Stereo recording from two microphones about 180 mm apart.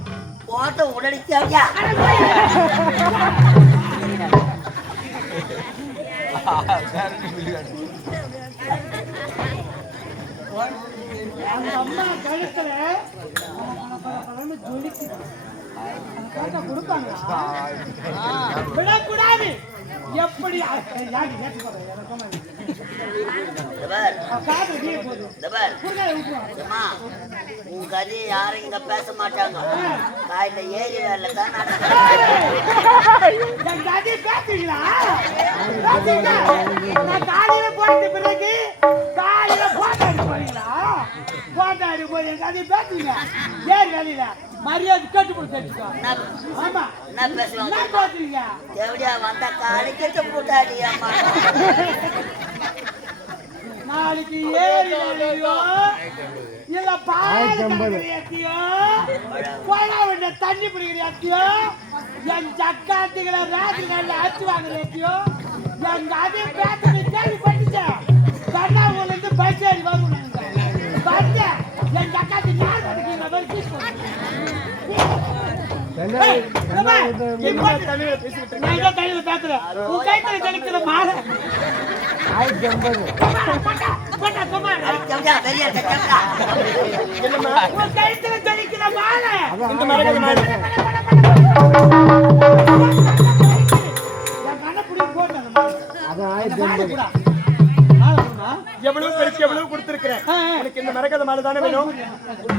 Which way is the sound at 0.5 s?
15° right (ahead or behind).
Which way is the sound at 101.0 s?
10° left (ahead or behind).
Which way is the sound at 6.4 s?
5° right (ahead or behind).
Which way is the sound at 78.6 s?
5° right (ahead or behind).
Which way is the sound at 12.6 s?
30° right (ahead or behind).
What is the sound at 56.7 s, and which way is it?
A man's voice, 25° right (ahead or behind).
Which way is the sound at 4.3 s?
Centre (ahead or behind).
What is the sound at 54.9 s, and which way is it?
Speech, 30° left (ahead or behind).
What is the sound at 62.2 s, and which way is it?
A woman's voice, 25° right (ahead or behind).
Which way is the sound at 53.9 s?
20° right (ahead or behind).